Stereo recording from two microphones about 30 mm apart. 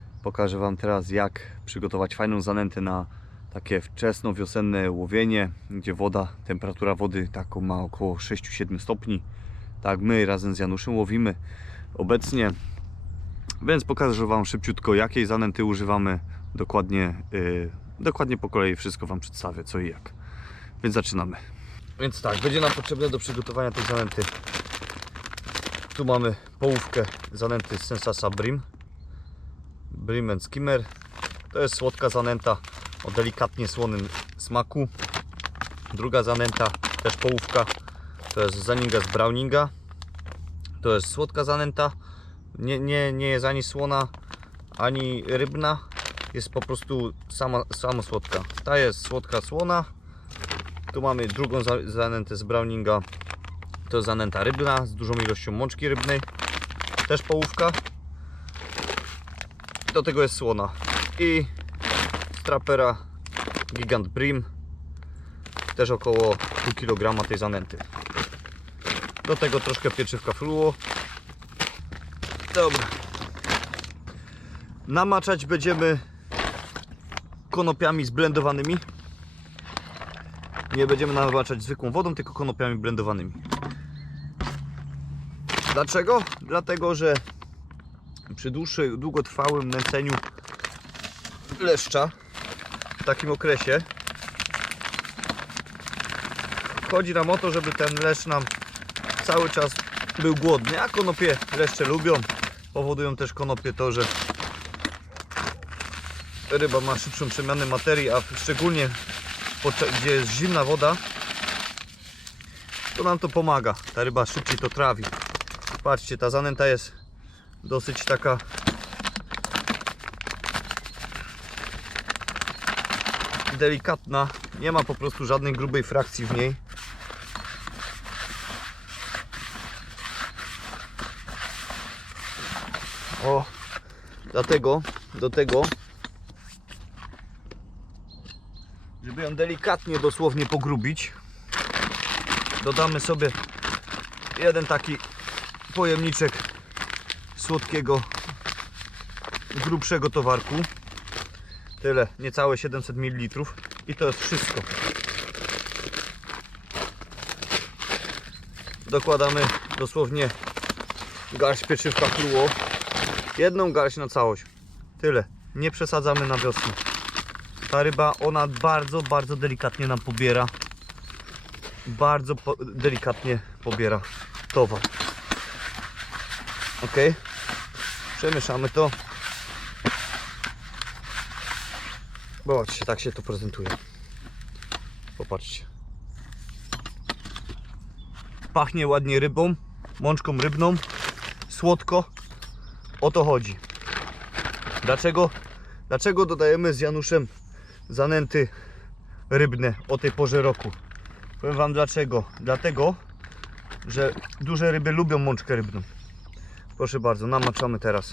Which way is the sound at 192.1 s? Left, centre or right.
Left.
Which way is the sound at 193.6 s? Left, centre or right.
Left.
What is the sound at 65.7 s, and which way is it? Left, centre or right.
Speech, left.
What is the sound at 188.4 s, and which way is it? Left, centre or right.
Speech, left.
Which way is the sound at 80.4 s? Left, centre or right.
Left.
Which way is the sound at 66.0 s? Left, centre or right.
Left.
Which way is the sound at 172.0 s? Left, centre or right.
Left.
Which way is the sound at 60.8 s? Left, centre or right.
Left.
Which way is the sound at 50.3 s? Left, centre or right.
Left.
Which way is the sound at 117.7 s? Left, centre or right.
Centre.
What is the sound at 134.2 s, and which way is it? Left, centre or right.
Speech, left.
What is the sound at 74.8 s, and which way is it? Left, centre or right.
Speech, centre.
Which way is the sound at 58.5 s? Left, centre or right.
Left.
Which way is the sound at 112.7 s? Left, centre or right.
Left.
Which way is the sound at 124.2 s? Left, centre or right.
Centre.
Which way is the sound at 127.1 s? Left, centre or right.
Left.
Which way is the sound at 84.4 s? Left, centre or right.
Centre.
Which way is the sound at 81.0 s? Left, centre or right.
Left.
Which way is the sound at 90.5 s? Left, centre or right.
Centre.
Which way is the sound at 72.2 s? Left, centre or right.
Centre.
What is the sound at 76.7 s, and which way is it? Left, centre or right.
Vehicle, left.